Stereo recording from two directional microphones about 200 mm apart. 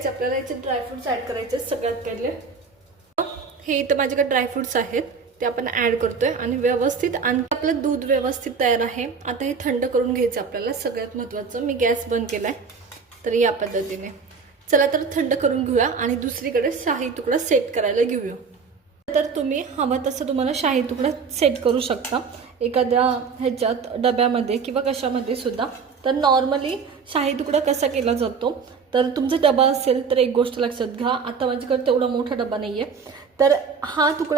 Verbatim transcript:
आपल्याला याचे dry fruits add करायचे सगळ्यात पहिले. हे इथं माझ्याकडे ड्रायफ्रुट्स आहेत ते आपण ऍड करतोय आणि व्यवस्थित आणखी आपलं दूध व्यवस्थित तयार आहे. आता हे थंड करून घ्यायचं आपल्याला. सगळ्यात महत्त्वाचं मी गॅस बंद केलाय. तर या पद्धतीने चला तर थंड करून घेऊया आणि दुसरीकडे शाही तुकडा सेट करायला घेऊया. तर तुम्ही हवं तसं तुम्हाला शाही तुकडा सेट करू शकता एखाद्या ह्याच्यात डब्यामध्ये किंवा कशामध्ये सुद्धा. तर नॉर्मली शाही तुकडा कसा केला जातो तर तुमचा डबा असेल तर एक गोष्ट लक्षात घ्या. आता माझ्याकडे तेवढा मोठा डबा नाही आहे तर हा तुकडा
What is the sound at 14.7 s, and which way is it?
A woman's voice, 40° right (ahead or behind).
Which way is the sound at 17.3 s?
35° right (ahead or behind).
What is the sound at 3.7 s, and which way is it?
A woman's voice, 40° right (ahead or behind).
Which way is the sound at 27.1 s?
30° right (ahead or behind).